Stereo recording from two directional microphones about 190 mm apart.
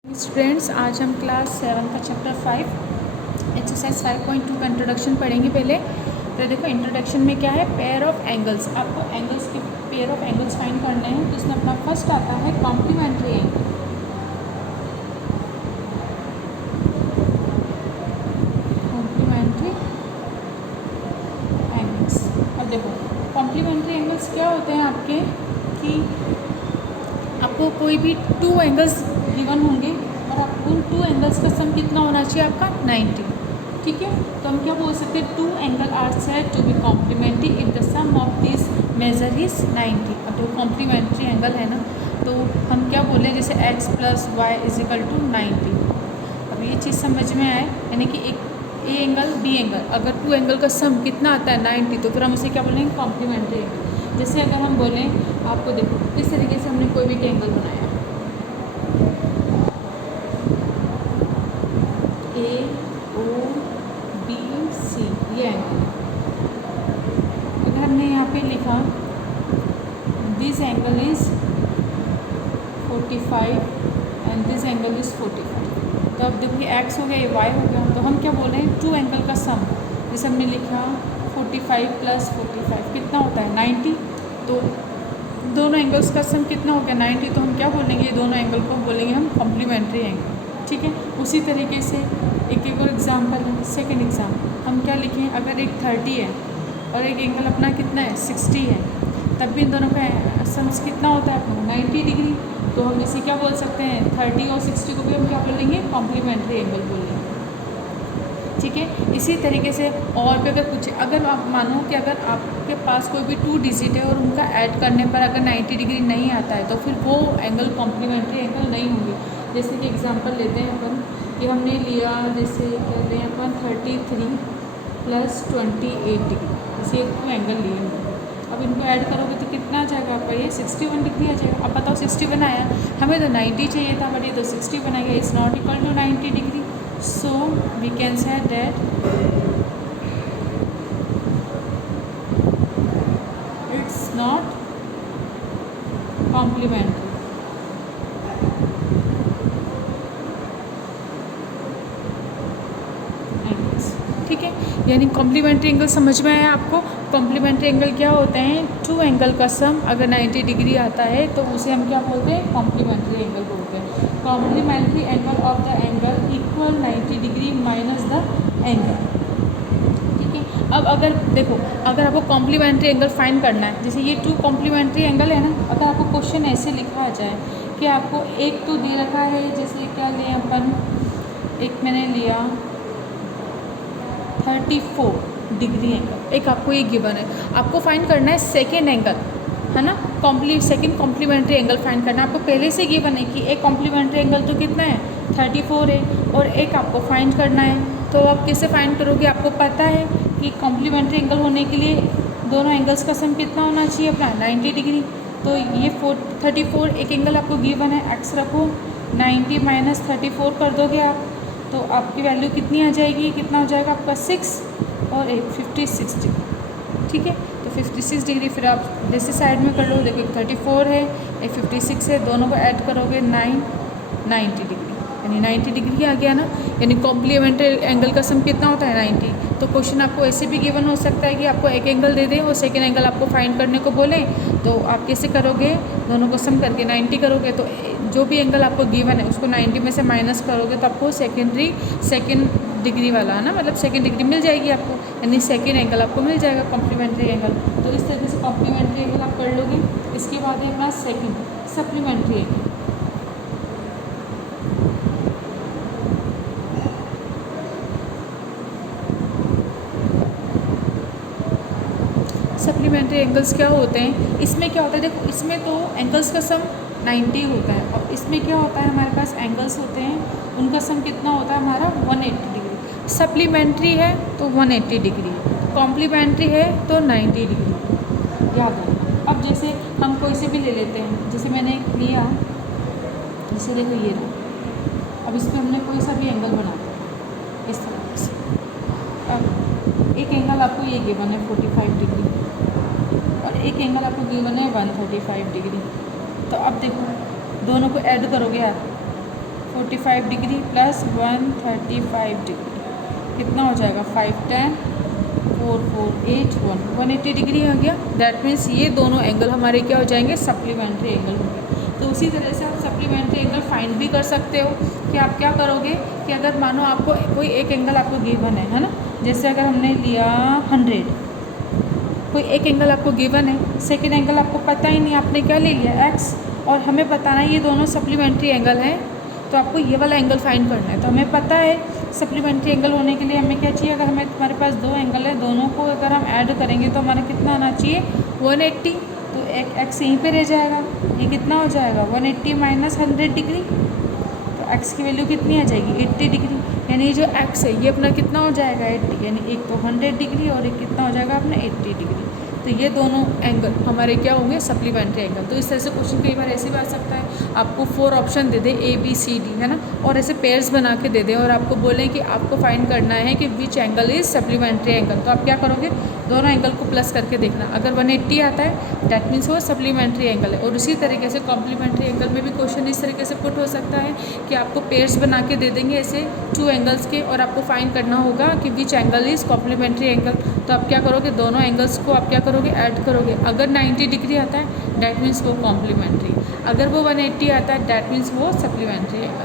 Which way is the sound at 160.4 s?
50° left (ahead or behind).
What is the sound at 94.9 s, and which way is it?
A woman's voice, 40° left (ahead or behind).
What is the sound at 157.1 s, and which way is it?
Speech, 50° left (ahead or behind).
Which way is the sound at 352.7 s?
45° left (ahead or behind).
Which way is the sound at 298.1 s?
35° left (ahead or behind).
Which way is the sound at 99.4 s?
40° left (ahead or behind).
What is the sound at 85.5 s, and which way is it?
A woman's voice, 40° left (ahead or behind).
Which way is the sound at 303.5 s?
35° left (ahead or behind).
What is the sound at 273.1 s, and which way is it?
A woman's voice, 55° left (ahead or behind).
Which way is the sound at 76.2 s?
35° left (ahead or behind).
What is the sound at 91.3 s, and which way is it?
A woman's voice, 35° left (ahead or behind).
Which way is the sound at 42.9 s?
40° left (ahead or behind).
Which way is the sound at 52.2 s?
40° left (ahead or behind).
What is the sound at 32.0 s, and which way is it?
A woman's voice, 45° left (ahead or behind).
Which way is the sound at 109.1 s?
40° left (ahead or behind).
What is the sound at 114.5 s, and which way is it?
Speech, 45° left (ahead or behind).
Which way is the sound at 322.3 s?
40° left (ahead or behind).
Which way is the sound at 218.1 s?
40° left (ahead or behind).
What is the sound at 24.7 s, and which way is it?
A woman's voice, 30° left (ahead or behind).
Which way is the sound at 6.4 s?
40° left (ahead or behind).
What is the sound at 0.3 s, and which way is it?
A woman's voice, 55° left (ahead or behind).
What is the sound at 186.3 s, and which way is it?
A woman's voice, 40° left (ahead or behind).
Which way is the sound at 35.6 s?
35° left (ahead or behind).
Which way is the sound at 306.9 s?
35° left (ahead or behind).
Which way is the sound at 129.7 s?
35° left (ahead or behind).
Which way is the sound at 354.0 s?
50° left (ahead or behind).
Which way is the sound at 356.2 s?
55° left (ahead or behind).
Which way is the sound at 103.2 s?
35° left (ahead or behind).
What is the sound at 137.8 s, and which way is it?
Speech, 40° left (ahead or behind).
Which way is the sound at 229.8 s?
50° left (ahead or behind).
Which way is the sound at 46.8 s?
40° left (ahead or behind).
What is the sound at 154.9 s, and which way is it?
A woman's voice, 55° left (ahead or behind).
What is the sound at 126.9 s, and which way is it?
A woman's voice, 35° left (ahead or behind).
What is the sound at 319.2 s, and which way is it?
A woman's voice, 35° left (ahead or behind).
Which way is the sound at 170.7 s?
35° left (ahead or behind).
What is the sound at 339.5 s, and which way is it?
A woman's voice, 35° left (ahead or behind).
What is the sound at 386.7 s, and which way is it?
A woman's voice, 55° left (ahead or behind).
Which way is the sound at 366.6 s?
50° left (ahead or behind).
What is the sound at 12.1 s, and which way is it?
A woman's voice, 25° left (ahead or behind).